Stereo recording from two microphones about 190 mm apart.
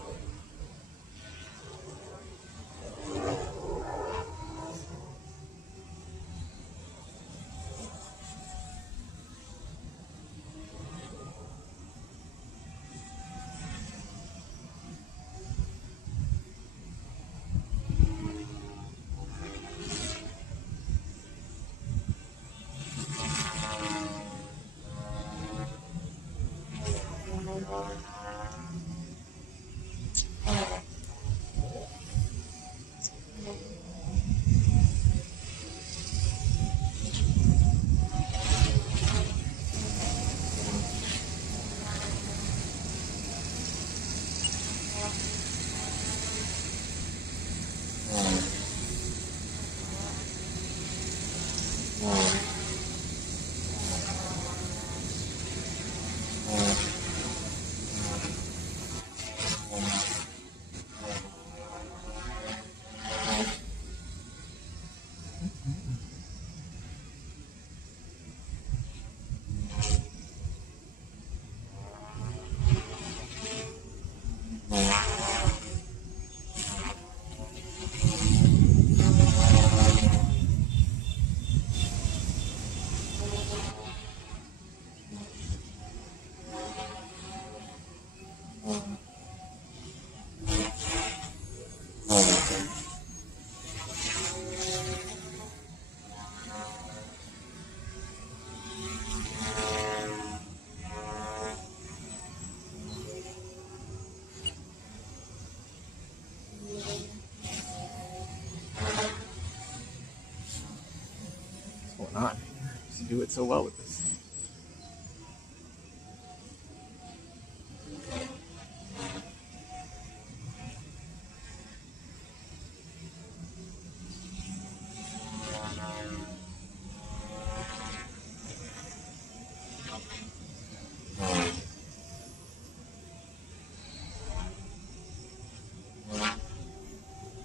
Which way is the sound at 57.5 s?
60° right (ahead or behind).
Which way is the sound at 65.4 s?
55° right (ahead or behind).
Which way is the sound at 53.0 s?
60° right (ahead or behind).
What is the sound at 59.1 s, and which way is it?
Music, 20° right (ahead or behind).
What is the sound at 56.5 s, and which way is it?
Insect, 20° right (ahead or behind).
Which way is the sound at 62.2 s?
20° right (ahead or behind).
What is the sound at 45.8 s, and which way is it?
Vehicle, 60° right (ahead or behind).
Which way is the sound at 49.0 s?
60° right (ahead or behind).